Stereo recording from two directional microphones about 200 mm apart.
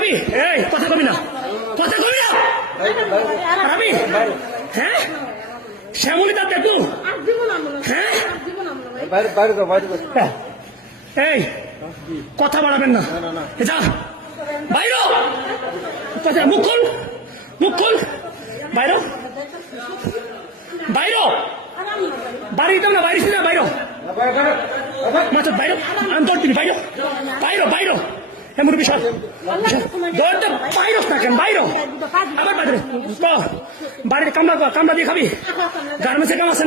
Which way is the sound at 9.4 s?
10° right (ahead or behind).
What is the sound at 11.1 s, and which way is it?
A man's voice, 55° right (ahead or behind).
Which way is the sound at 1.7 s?
45° right (ahead or behind).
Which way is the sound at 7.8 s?
50° right (ahead or behind).